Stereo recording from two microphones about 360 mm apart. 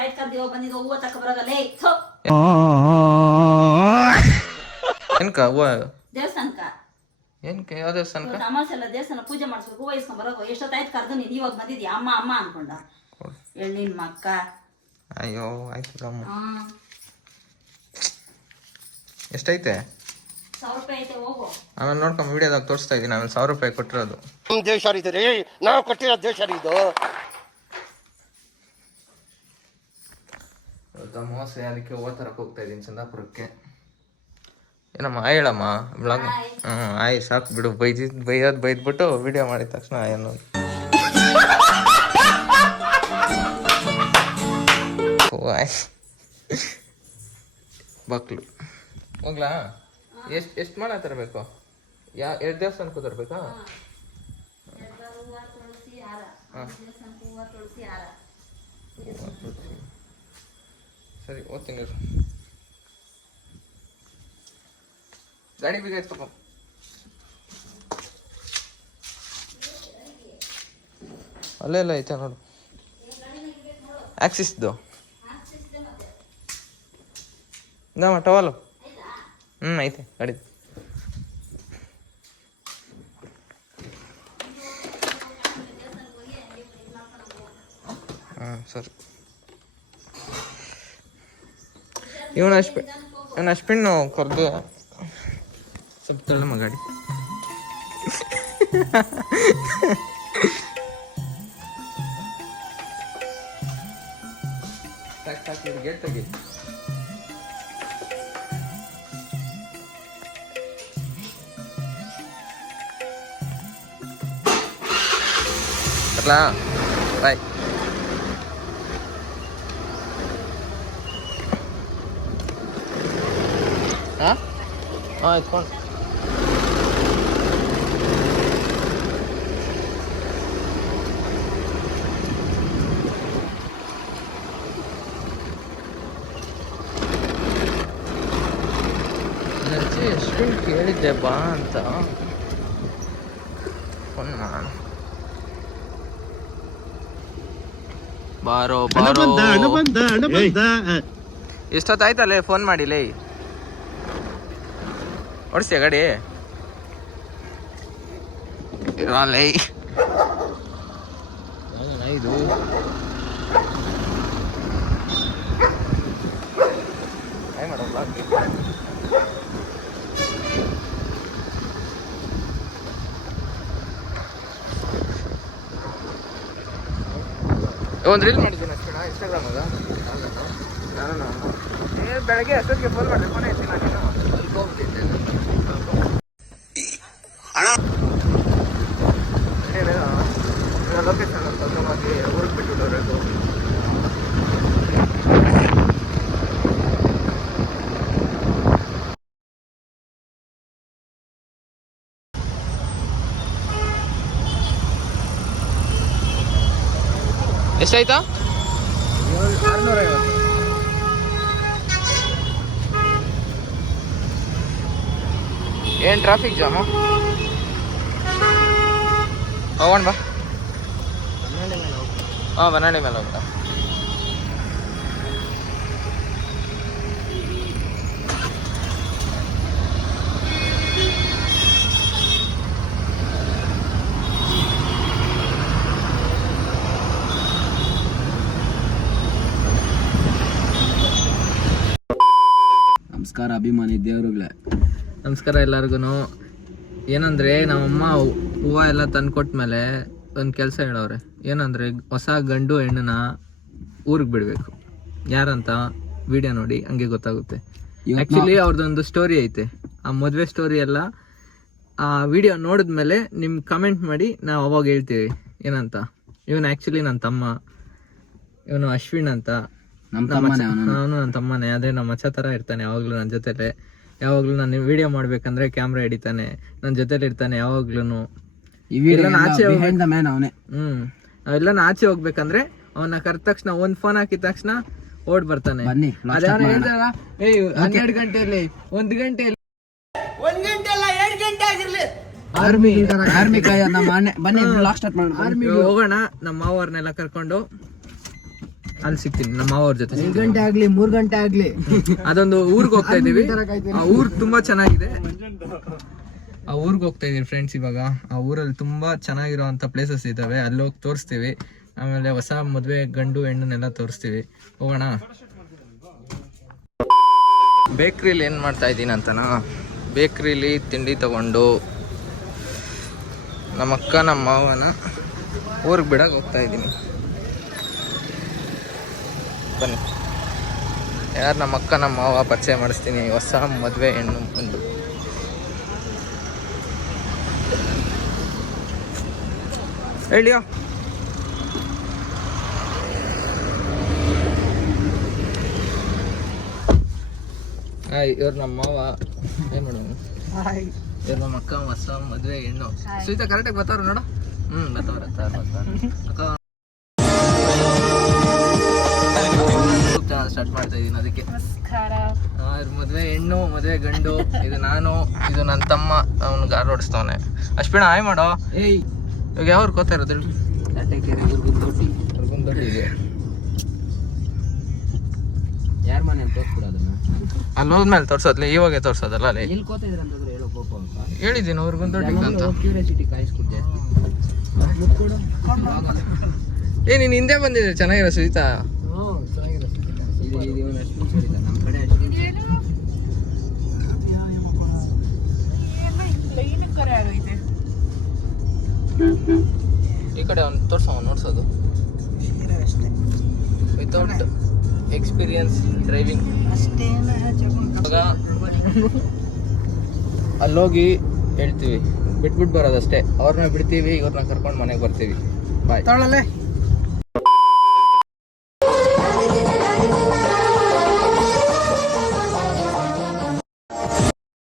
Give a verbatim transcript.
कर ಬಂದಿದ್ದು ಹೂವ ತಕ ಬರಗಲೇ ಥೋ ಏನಕ ಹೂವ ದೇವಸ್ಥಾನಕ ಏನಕ ಯಾವ ದೇವಸ್ಥಾನಕ ತಮಾಸೆಲ್ಲ ದೇವಸ್ಥಾನ ಪೂಜೆ ಮಾಡಿಸ್ಬೇಕು ಹೂವ ಇಸ್ಕೊಂಡು ಬರಗೋ ಎಷ್ಟೊತ್ತಾಯ್ತು ಕರೆದು ನೀನು ಇವಾಗ ಬಂದಿದ್ದಿ ಅಮ್ಮ ಅಮ್ಮ ಅನ್ಕೊಂಡ ಹೇಳಿ ನಿನ್ನ ಮಕ್ಕ ಅಯ್ಯೋ ಆಯ್ತು ಅಮ್ಮ ಎಷ್ಟೈತೆ ಸಾವಿರ ರೂಪಾಯಿ ಐತೆ ಹೋಗು ಆಮೇಲೆ ನೋಡ್ಕೊಂಡು ವಿಡಿಯೋದಾಗ ತೋರಿಸ್ತಾ ಇದ್ದೀನಿ ಆಮೇಲೆ ಸಾವಿರ ರೂಪಾಯಿ ಕೊಟ್ಟಿರೋದು ನಮ್ಮ ದೇಶ ರೀ ನಾವು ಕೊಟ್ಟಿರೋ ದೇಶ ಇದು ಮೋಸೆ ಅದಕ್ಕೆ ಹೂವು ತರಕ್ಕೆ ಹೋಗ್ತಾ ಇದ್ದೀನಿ ಚಂದಾಪುರಕ್ಕೆ ಏನಮ್ಮ ಹೇಳಮ್ಮ ಬ್ಲಾಗ್ ಹ್ಞೂ ಆಯ್ ಸಾಕು ಬಿಡು ಬೈದಿದ್ದು ಬೈಯೋದು ಬೈದ್ಬಿಟ್ಟು ವಿಡಿಯೋ ಮಾಡಿದ ತಕ್ಷಣ ಏನು ಬಕ್ಲು ಹೋಗ್ಲಾ ಎಷ್ಟು ಎಷ್ಟು ಮಾಡ ತರಬೇಕು ಯಾ ಎರಡು ದೇವಸ್ಥಾನಕ್ಕೂ ತರಬೇಕಾ ಸರಿ ಓದ್ತೀನಿ ಗಾಡಿ ಬೇಗ ಎತ್ಕಪ್ಪ ಅಲ್ಲೇ ಎಲ್ಲ ಐತೆ ನೋಡು ಆಕ್ಸಿಸ್ದು ನಮ್ಮ ಟವಲು ಹ್ಞೂ ಐತೆ ಗಾಡಿ ಹಾಂ ಸರಿ ಇವನು ಅಶ್ಪಿ ಇವನು ಅಶ್ಪಿನ್ನು ಕರೆದು ಸ್ವಲ್ಪ ತಳ್ಳಮ್ಮ ಗಾಡಿ ಸಾಕು ಸಾಕು ಗೇಟ್ ತೆಗಿ ಬಾಯ್ ಹಾಂ ಹಾಂ ಎತ್ಕೊಂಡು ನಚ್ಚಿ ಎಷ್ಟು ಕೇಳಿದ್ದೆ ಬಾ ಅಂತ ಫೋನ್ ಮಾಡೋಣ ಬಾರೋ ಬಾರೋ ಎಷ್ಟೊತ್ತಾಯ್ತಲ್ಲೇ ಫೋನ್ ಮಾಡಿಲೇ ಓಡಿಸ್ತೀಯ ಗಾಡಿ ಇರಲೇ ಇದು ಮಾಡೋಲ್ಲ ಒಂದು ರೀಲ್ ಮಾಡಿದ್ದೀನಿ ಅಷ್ಟೇ ಇನ್ಸ್ಟಾಗ್ರಾಮಾಗ ನಾನು ಬೆಳಗ್ಗೆ ಅಷ್ಟೊತ್ತಿಗೆ ಫೋನ್ ಮಾಡಿದೆ ಫೋನ್ ಐತಿ ನಾನು ಅಲ್ಕೋಗ್ಬಿಟ್ಟಿದ್ದೆ ಲೊಕೇಶನ್ ಸ್ವಲ್ಪವಾಗಿ ಊರಿಗೆ ಬಿಟ್ಬಿಟ್ಟವ್ರದು ಎಷ್ಟಾಯ್ತಾ ಆರುನೂರ ಐವತ್ತು ಏನು ಟ್ರಾಫಿಕ್ ಜಾಮು ಹೋಗೋಣ ಬಾ ಹಾಂ ಬನ್ನಾಡಿ ಮೇಲೆ ಹೋಗ್ತಾ ನಮಸ್ಕಾರ ಅಭಿಮಾನಿ ದೇವ್ರುಗಳೇ, ನಮಸ್ಕಾರ ಎಲ್ಲರಿಗೂ. ಏನಂದರೆ ನಮ್ಮಮ್ಮ ಹೂವು ಎಲ್ಲ ತಂದ್ಕೊಟ್ಮೇಲೆ ಒಂದು ಕೆಲಸ ಹೇಳವ್ರೆ. ಏನಂದರೆ ಹೊಸ ಗಂಡು ಹೆಣ್ಣನ್ನ ಊರಿಗೆ ಬಿಡಬೇಕು. ಯಾರಂತ ವಿಡಿಯೋ ನೋಡಿ ಹಂಗೆ ಗೊತ್ತಾಗುತ್ತೆ. ಆ್ಯಕ್ಚುಲಿ ಅವ್ರದ್ದೊಂದು ಸ್ಟೋರಿ ಐತೆ, ಆ ಮದುವೆ ಸ್ಟೋರಿ ಎಲ್ಲ ಆ ವಿಡಿಯೋ ನೋಡಿದ್ಮೇಲೆ ನಿಮ್ಗೆ ಕಮೆಂಟ್ ಮಾಡಿ ನಾವು ಅವಾಗ ಹೇಳ್ತೀವಿ ಏನಂತ. ಇವನು ಆ್ಯಕ್ಚುಲಿ ನನ್ನ ತಮ್ಮ, ಇವನು ಅಶ್ವಿನ್ ಅಂತ. ನಾನು ನನ್ನ ತಮ್ಮನೇ, ಅದೇ ನಮ್ಮ ಮಚ್ಚ ಥರ ಇರ್ತಾನೆ ಯಾವಾಗಲೂ ನನ್ನ ಜೊತೆಲೆ. ಯಾವಾಗಲೂ ನಾನು ವಿಡಿಯೋ ಮಾಡ್ಬೇಕಂದ್ರೆ ಕ್ಯಾಮ್ರಾ ಹಿಡಿತಾನೆ, ನನ್ನ ಜೊತೆಲಿ ಇರ್ತಾನೆ ಯಾವಾಗ್ಲೂ. ಆಚೆ ಹ್ಮ್ ನಾವೆಲ್ಲ ಆಚೆ ಹೋಗ್ಬೇಕಂದ್ರೆ ಅವನ್ನ ಕರೆದ ತಕ್ಷಣ ಒಂದ್ ಫೋನ್ ಹಾಕಿದ ತಕ್ಷಣ ಓಡ್ ಬರ್ತಾನೆ. ಹನ್ನೆರಡು ಗಂಟೆಯಲ್ಲಿ ಒಂದ್ ಗಂಟೆಯಲ್ಲಿ ಒಂದ್ ಗಂಟೆ ಅಲ್ಲ ಎರಡ್ ಗಂಟೆ ಆಗಿರ್ಲಿ ಆರ್ಮಿ ಆರ್ಮಿ ಬನ್ನಿ ಆರ್ಮಿ ಹೋಗೋಣ. ನಮ್ಮ ಮಾವರ್ನೆಲ್ಲ ಕರ್ಕೊಂಡು ಅಲ್ಲಿ ಸಿಗ್ತೀನಿ. ನಮ್ಮ ಮಾವವ್ರ ಜೊತೆ ಎರಡು ಗಂಟೆ ಆಗ್ಲಿ ಮೂರ್ ಗಂಟೆ ಆಗ್ಲಿ ಅದೊಂದು ಊರ್ಗ್ ಹೋಗ್ತಾ ಇದೀವಿ. ಆ ಊರ್ ತುಂಬಾ ಚೆನ್ನಾಗಿದೆ. ಆ ಊರ್ಗ್ ಹೋಗ್ತಾ ಇದೀವಿ ಫ್ರೆಂಡ್ಸ್. ಇವಾಗ ಆ ಊರಲ್ಲಿ ತುಂಬಾ ಚೆನ್ನಾಗಿರೋಂಥ ಪ್ಲೇಸಸ್ ಇದಾವೆ, ಅಲ್ಲಿ ಹೋಗಿ ತೋರಿಸ್ತೀವಿ. ಆಮೇಲೆ ಹೊಸ ಮದ್ವೆ ಗಂಡು ಹೆಣ್ಣನ್ನೆಲ್ಲ ತೋರಿಸ್ತೀವಿ. ಹೋಗೋಣ. ಬೇಕ್ರಿಲಿ ಏನ್ ಮಾಡ್ತಾ ಇದ್ದೀನಿ ಅಂತನಾ, ಬೇಕ್ರಿಲಿ ತಿಂಡಿ ತಗೊಂಡು ನಮ್ಮಕ್ಕ ನಮ್ಮ ಮಾವನ ಊರ್ಗ್ ಬಿಡಕ್ಕೆ ಹೋಗ್ತಾ ಇದ್ದೀನಿ. ಬನ್ನಿ, ಯಾರು ನಮ್ಮ ಅಕ್ಕ ನಮ್ಮ ಮಾವ ಪರಿಚಯ ಮಾಡಿಸ್ತೀನಿ. ಹೊಸ ಮದುವೆ ಹೆಣ್ಣು ಒಂದು ಹೇಳಿಯೋ. ಹಾಯ್, ಇವ್ರು ನಮ್ಮ ಮಾವ. ಏನ್ ಮಾಡೋಣ, ಇವ್ರು ನಮ್ಮ ಅಕ್ಕ ಹೊಸ ಮದುವೆ ಹೆಣ್ಣು. ಸುಯಿತಾ ಕರೆಕ್ಟಾಗಿ ಬರ್ತಾವ್ರ ನೋಡು. ಹ್ಮ್ ಬರ್ತಾವ್ರ ಅಕ್ಕ. ಸ್ಟಾರ್ಟ್ ಮಾಡ್ತಾ ಇದೀನಿ ಅದಕ್ಕೆ. ಮದ್ವೆ ಹೆಣ್ಣು ಮದ್ವೆ ಗಂಡು. ಇದು ನಾನು, ಇದು ನನ್ನ ತಮ್ಮ. ಅವನು ಗಾರ್ ಓಡಿಸ್ತವನೆ. ಅಶ್ವಿನ ಹಾಯ್ ಮಾಡೋ. ಏಯ್, ಇವಾಗ ಯಾವ್ರು ಕೋತಾ ಇರೋದು? ಯಾರ ಮನೆ ತೋರ್ಸ್ಬಿಡೋದನ್ನ ಅಲ್ಲಿ ಹೋದ್ಮೇಲೆ ತೋರ್ಸೋದ್ಲಿ, ಇವಾಗ ತೋರ್ಸೋದಲ್ಲ. ಅಲ್ಲಿ ಹೇಳಿದ್ದೀನಿ ಅವ್ರಿಗೊಂದು ಅಂತ. ಏ ನೀನ್ ಹಿಂದೆ ಬಂದಿದ್ರೆ ಚೆನ್ನಾಗಿರೋ ಸುಜಿತಾ. ಈ ಕಡೆ ಅವ್ನು ತೋರ್ಸೋ ನೋಡ್ಸೋದು. Without experience driving. ಅಲ್ಲೋಗಿ ಹೇಳ್ತೀವಿ, ಬಿಟ್ಬಿಟ್ಟು ಬರೋದಷ್ಟೇ. ಅವ್ರನ್ನ ಬಿಡ್ತೀವಿ, ಇವ್ರನ್ನ ಕರ್ಕೊಂಡು ಮನೆಗೆ ಬರ್ತೀವಿ. ಬಾಯ್. ತಗೊಳ್ಳಲೆ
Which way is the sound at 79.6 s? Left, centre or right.
Centre.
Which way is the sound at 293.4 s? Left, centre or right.
Centre.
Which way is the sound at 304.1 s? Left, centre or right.
Centre.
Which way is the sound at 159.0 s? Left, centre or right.
Centre.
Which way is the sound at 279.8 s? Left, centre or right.
Centre.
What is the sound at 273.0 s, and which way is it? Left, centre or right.
Speech, centre.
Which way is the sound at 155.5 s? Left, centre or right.
Centre.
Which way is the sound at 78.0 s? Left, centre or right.
Centre.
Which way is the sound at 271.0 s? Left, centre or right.
Centre.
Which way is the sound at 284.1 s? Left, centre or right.
Centre.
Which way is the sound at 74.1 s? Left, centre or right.
Centre.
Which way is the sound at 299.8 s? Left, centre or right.
Centre.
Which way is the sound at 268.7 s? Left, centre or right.
Centre.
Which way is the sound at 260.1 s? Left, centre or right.
Centre.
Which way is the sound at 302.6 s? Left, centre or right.
Left.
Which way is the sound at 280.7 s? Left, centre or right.
Centre.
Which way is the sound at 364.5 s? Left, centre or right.
Centre.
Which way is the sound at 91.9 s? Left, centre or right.
Centre.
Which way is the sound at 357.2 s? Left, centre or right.
Centre.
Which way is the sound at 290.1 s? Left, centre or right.
Centre.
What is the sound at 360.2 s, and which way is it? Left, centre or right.
Music, right.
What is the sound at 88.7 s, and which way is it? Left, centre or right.
Speech, centre.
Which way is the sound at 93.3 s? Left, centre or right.
Centre.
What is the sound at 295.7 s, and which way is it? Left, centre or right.
Speech, centre.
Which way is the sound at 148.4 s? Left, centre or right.
Centre.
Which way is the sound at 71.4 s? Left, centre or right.
Centre.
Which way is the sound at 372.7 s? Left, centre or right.
Right.